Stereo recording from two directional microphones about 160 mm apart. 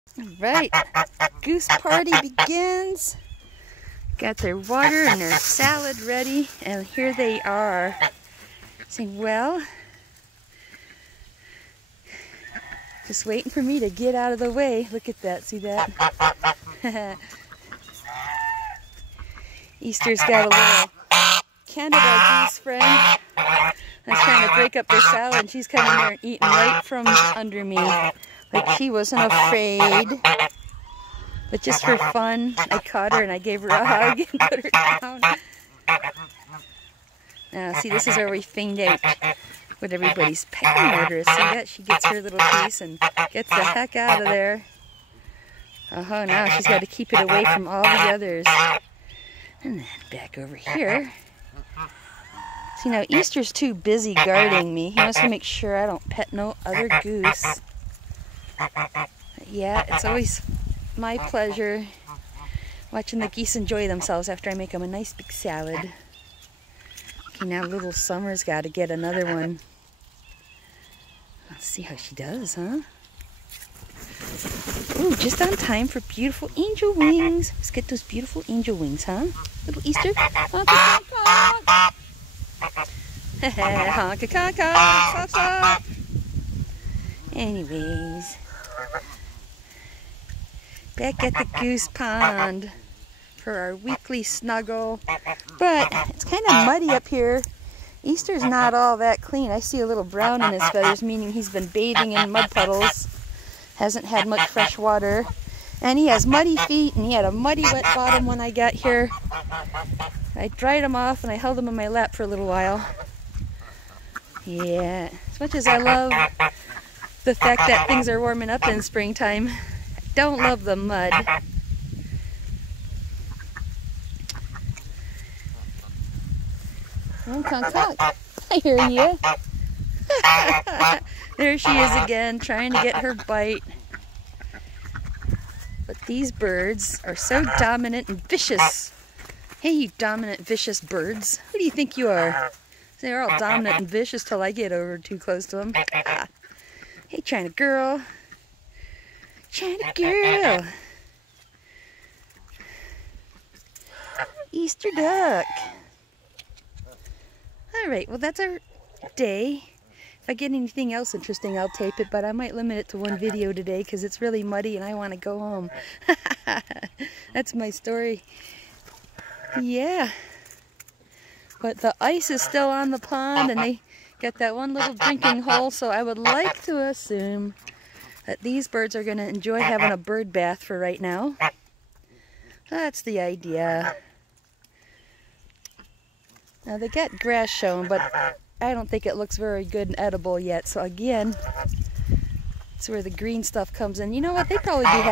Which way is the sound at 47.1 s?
20° right (ahead or behind).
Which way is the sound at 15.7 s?
30° left (ahead or behind).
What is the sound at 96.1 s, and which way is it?
Speech, 10° right (ahead or behind).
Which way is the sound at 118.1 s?
10° right (ahead or behind).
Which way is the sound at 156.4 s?
20° right (ahead or behind).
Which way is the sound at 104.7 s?
10° right (ahead or behind).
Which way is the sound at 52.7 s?
Centre (ahead or behind).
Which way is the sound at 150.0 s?
40° right (ahead or behind).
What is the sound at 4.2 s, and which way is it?
Speech, 10° right (ahead or behind).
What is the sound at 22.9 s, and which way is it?
Goose, 30° right (ahead or behind).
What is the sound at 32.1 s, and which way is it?
Speech, 10° right (ahead or behind).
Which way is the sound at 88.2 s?
15° left (ahead or behind).